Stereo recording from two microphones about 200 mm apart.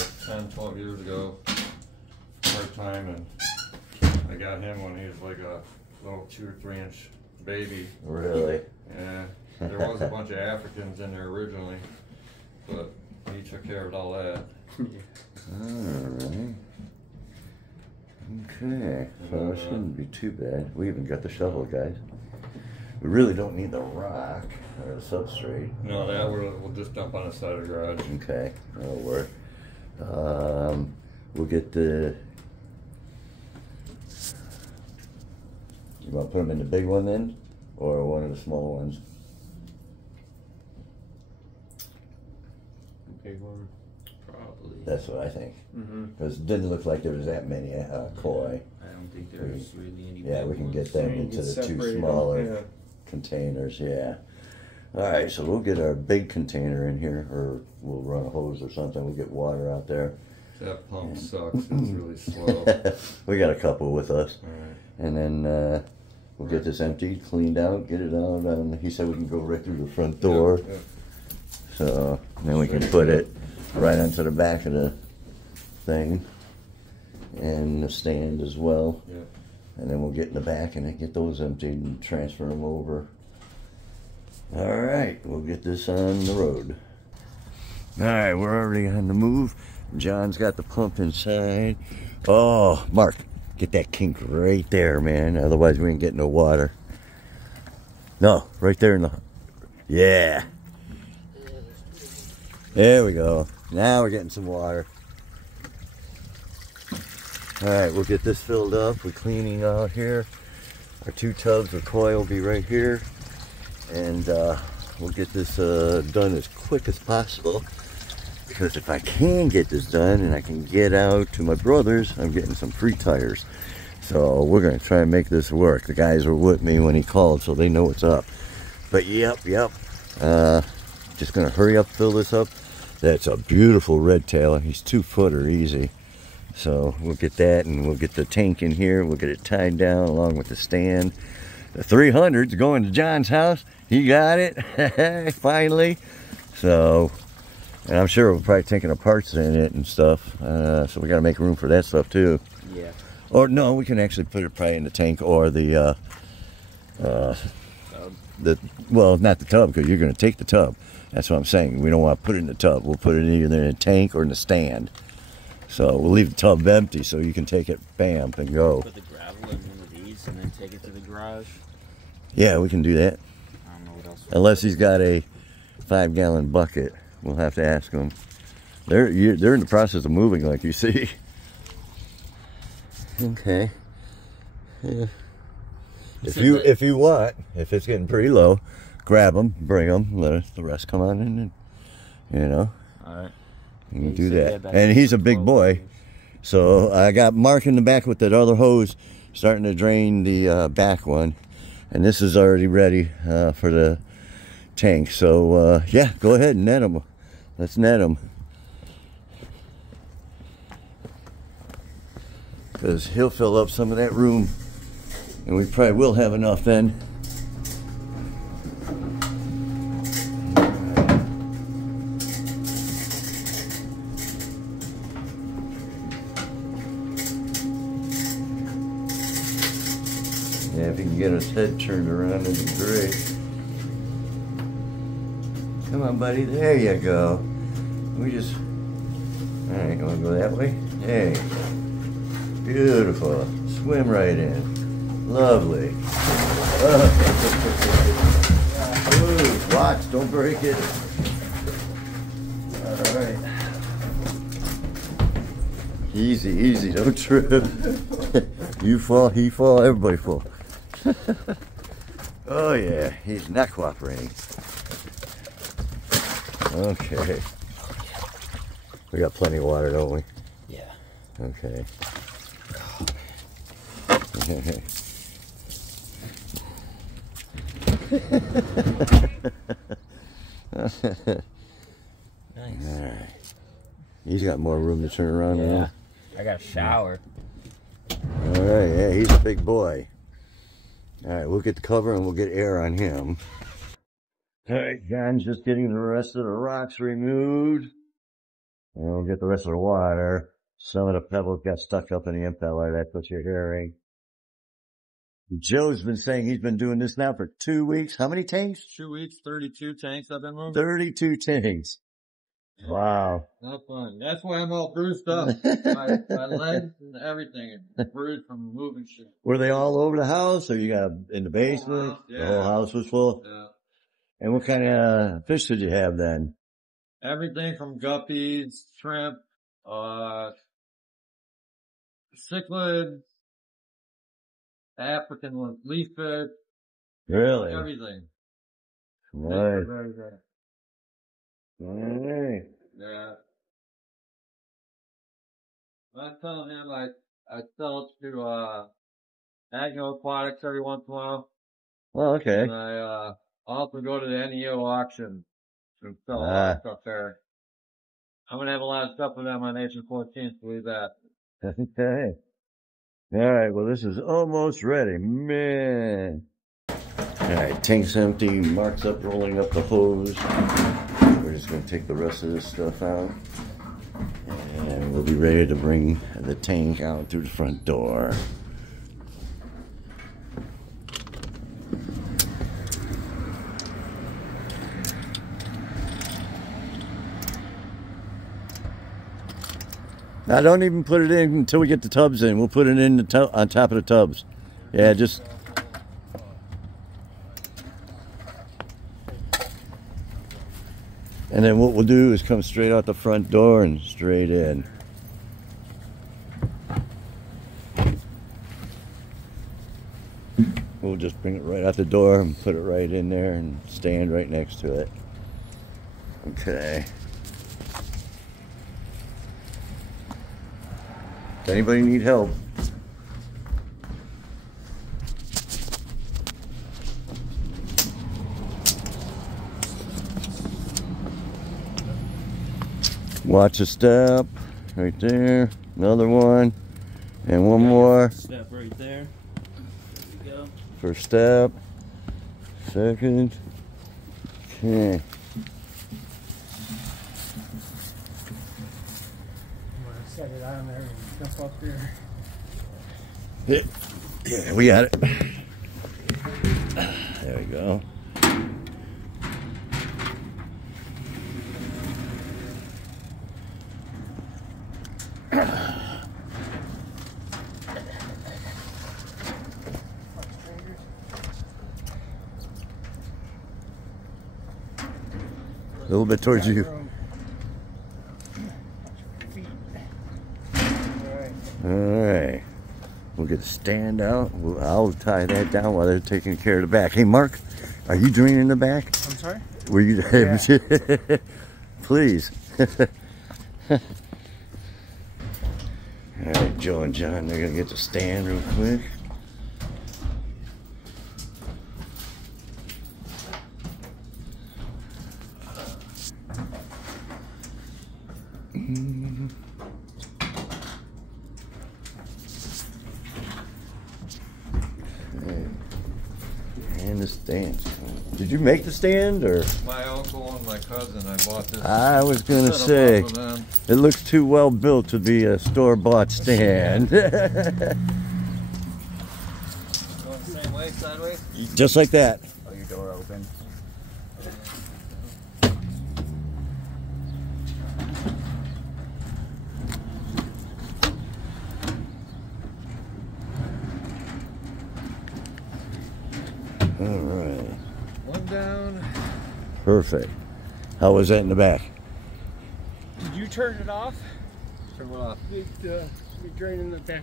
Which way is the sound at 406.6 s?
5° right (ahead or behind).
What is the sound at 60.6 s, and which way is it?
Speech, 45° right (ahead or behind).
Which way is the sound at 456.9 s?
50° right (ahead or behind).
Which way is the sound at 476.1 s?
15° right (ahead or behind).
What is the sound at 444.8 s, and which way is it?
Speech, 10° left (ahead or behind).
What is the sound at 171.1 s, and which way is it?
Speech, 5° right (ahead or behind).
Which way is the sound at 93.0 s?
25° right (ahead or behind).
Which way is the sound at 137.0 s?
5° left (ahead or behind).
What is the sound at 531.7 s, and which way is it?
Speech, 30° right (ahead or behind).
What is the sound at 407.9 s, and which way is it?
Vehicle, 40° right (ahead or behind).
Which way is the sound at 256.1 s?
5° right (ahead or behind).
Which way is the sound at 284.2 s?
20° left (ahead or behind).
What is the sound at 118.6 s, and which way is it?
Speech, 5° right (ahead or behind).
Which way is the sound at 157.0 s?
25° right (ahead or behind).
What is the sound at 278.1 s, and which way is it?
Speech, 15° left (ahead or behind).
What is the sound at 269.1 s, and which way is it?
Speech, 20° left (ahead or behind).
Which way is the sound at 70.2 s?
25° left (ahead or behind).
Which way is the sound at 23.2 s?
15° right (ahead or behind).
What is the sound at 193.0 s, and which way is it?
Speech, centre (ahead or behind).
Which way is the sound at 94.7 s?
5° right (ahead or behind).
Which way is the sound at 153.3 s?
50° right (ahead or behind).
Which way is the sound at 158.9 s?
55° right (ahead or behind).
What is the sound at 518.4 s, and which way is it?
Speech, 15° left (ahead or behind).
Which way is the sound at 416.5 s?
15° right (ahead or behind).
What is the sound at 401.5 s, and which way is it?
Speech, 25° right (ahead or behind).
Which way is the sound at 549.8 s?
25° right (ahead or behind).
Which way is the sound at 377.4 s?
40° right (ahead or behind).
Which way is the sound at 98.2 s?
15° right (ahead or behind).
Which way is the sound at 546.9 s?
30° right (ahead or behind).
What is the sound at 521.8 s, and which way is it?
Speech, 10° left (ahead or behind).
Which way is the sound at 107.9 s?
10° right (ahead or behind).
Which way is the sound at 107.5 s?
20° right (ahead or behind).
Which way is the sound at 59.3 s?
25° left (ahead or behind).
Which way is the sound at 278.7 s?
15° left (ahead or behind).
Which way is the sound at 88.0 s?
5° right (ahead or behind).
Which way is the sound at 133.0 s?
25° right (ahead or behind).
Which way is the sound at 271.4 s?
20° left (ahead or behind).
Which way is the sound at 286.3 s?
55° left (ahead or behind).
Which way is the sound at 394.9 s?
25° right (ahead or behind).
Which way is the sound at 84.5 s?
15° left (ahead or behind).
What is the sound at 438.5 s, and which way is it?
Speech, 40° right (ahead or behind).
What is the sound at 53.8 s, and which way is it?
Speech, 20° left (ahead or behind).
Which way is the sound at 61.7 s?
15° left (ahead or behind).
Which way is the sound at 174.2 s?
25° right (ahead or behind).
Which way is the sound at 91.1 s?
35° right (ahead or behind).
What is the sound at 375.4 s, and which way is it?
A man's voice, 35° right (ahead or behind).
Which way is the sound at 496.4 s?
Centre (ahead or behind).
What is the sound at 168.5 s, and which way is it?
Speech, 20° right (ahead or behind).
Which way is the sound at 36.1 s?
30° left (ahead or behind).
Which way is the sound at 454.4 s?
60° right (ahead or behind).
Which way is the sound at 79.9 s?
20° left (ahead or behind).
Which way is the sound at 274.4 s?
45° left (ahead or behind).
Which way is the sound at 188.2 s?
60° right (ahead or behind).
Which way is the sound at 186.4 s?
30° right (ahead or behind).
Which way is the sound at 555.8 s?
45° left (ahead or behind).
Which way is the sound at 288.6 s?
20° left (ahead or behind).